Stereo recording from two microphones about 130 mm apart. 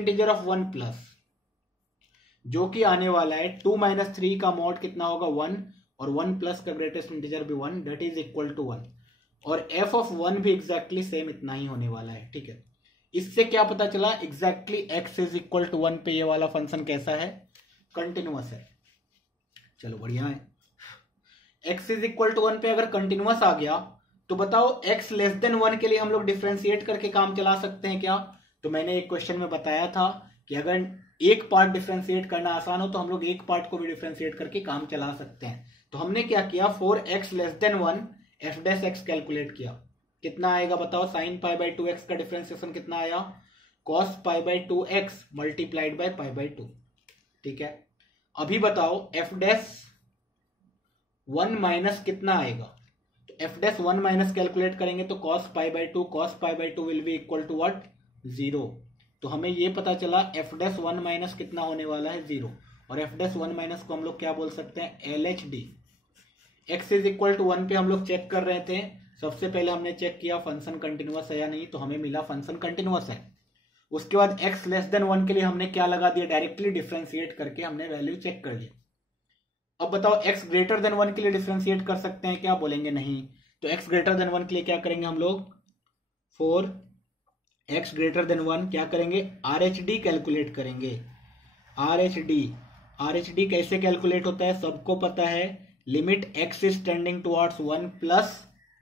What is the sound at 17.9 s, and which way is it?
Speech, 25° left (ahead or behind).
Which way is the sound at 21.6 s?
25° left (ahead or behind).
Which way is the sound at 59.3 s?
35° left (ahead or behind).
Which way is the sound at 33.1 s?
30° left (ahead or behind).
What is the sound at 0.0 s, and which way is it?
Speech, 45° left (ahead or behind).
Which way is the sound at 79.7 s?
35° left (ahead or behind).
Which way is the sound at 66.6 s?
35° left (ahead or behind).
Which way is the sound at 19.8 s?
35° left (ahead or behind).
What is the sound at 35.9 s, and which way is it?
Speech, 40° left (ahead or behind).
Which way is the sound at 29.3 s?
35° left (ahead or behind).